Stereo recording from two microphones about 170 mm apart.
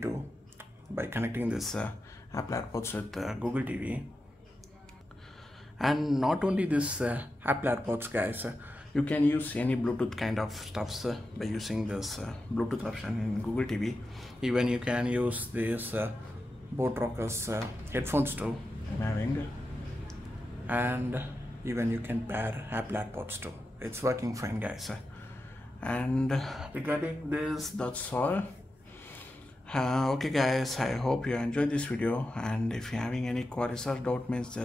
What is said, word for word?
do by connecting this uh, Apple AirPods with uh, Google T V. And not only this uh, Apple AirPods, guys, uh, you can use any Bluetooth kind of stuffs uh, by using this uh, Bluetooth option in Google T V. Even you can use this uh, Boat Rockers uh, headphones too, I'm having, and even you can pair Apple AirPods too. It's working fine, guys. And regarding this, that's all. Uh, okay guys, I hope you enjoyed this video, and if you're having any queries or doubt, means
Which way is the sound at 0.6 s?
15° right (ahead or behind).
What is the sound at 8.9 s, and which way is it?
Speech, 10° left (ahead or behind).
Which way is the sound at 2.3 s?
20° left (ahead or behind).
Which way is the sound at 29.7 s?
5° left (ahead or behind).